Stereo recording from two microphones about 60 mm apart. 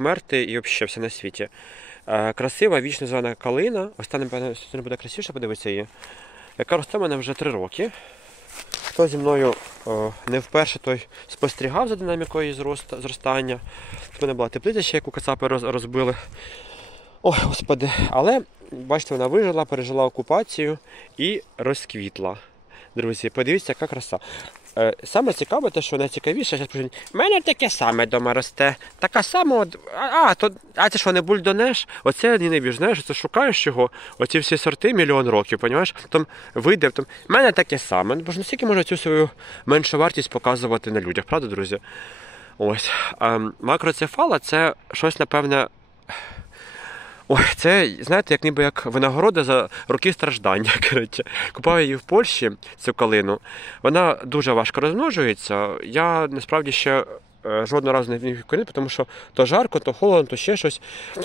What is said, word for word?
Мерти і взагалі все на світі. Красива вічно зелена калина. Ось та, напевно, не буде красивіше, подивитися її. Яка росте в мене вже три роки. Хто зі мною о, не вперше, той спостерігав за динамікою її зростання. Тут в мене була теплиця ще, яку кацапи розбили. Ой, господи. Але, бачите, вона вижила, пережила окупацію і розквітла. Друзі, подивіться, яка краса. Е, саме цікаве те, що найцікавіше, зараз кажуть, в мене таке саме дома росте. Така сама, от, а, то, а це що, не бульдонеш? Оце не небіж, знаєш, це шукаєш його, оці всі сорти мільйон років, розумієш? Там вийде, там, в мене таке саме. Бо ж наскільки можна цю свою меншу вартість показувати на людях, правда, друзі? Ось. А, макроцефала – це щось, напевне, ой, це, знаєте, як ніби як винагорода за роки страждання, коротше. Купаю її в Польщі, цю калину. Вона дуже важко розмножується. Я, насправді, ще жодного разу не вмів корінити, тому що то жарко, то холодно, то ще щось.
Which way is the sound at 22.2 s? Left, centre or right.
Centre.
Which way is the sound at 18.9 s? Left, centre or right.
Left.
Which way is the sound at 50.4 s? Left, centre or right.
Left.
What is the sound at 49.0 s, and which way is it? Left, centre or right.
Speech, left.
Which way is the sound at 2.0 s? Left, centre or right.
Left.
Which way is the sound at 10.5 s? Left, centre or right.
Left.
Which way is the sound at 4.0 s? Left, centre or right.
Left.